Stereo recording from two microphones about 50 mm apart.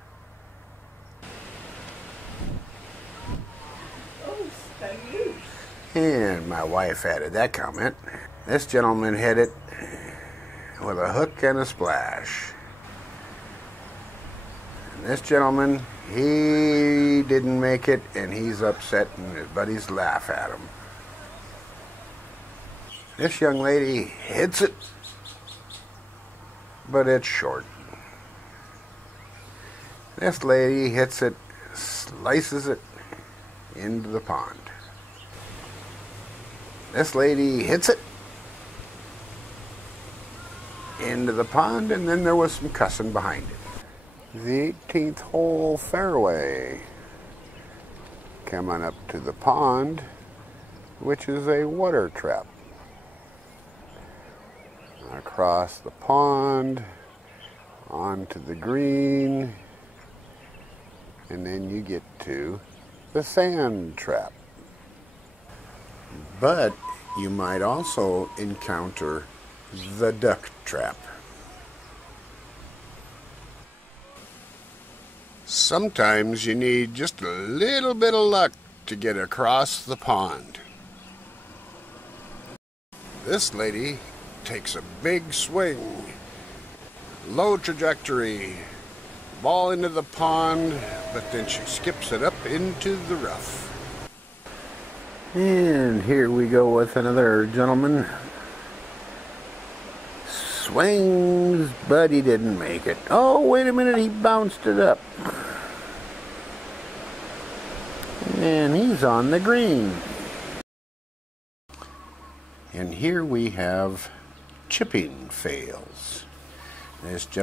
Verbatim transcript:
And my wife added that comment. This gentleman hit it with a hook and a splash. And this gentleman, he didn't make it, and he's upset, and his buddies laugh at him. This young lady hits it, but it's short. This lady hits it, slices it into the pond. This lady hits it into the pond, and then there was some cussing behind it. The eighteenth hole fairway. Coming up to the pond, which is a water trap. Across the pond, onto the green, and then you get to the sand trap. But you might also encounter the duck trap. Sometimes you need just a little bit of luck to get across the pond. This lady takes a big swing, low trajectory, ball into the pond, but then she skips it up into the rough. And here we go with another gentleman. Swings, but he didn't make it. Oh, wait a minute, he bounced it up. And he's on the green. And here we have chipping fails. This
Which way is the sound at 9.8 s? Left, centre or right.
Centre.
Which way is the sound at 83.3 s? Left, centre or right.
Centre.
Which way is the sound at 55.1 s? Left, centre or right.
Right.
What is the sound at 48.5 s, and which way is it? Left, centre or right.
Speech, right.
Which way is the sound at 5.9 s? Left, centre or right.
Centre.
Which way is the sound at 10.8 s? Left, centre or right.
Centre.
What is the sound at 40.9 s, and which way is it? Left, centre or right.
Speech, centre.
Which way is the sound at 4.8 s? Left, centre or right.
Centre.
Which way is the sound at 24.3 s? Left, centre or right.
Centre.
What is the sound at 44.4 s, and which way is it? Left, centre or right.
Speech, right.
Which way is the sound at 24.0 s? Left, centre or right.
Left.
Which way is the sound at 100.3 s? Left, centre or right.
Centre.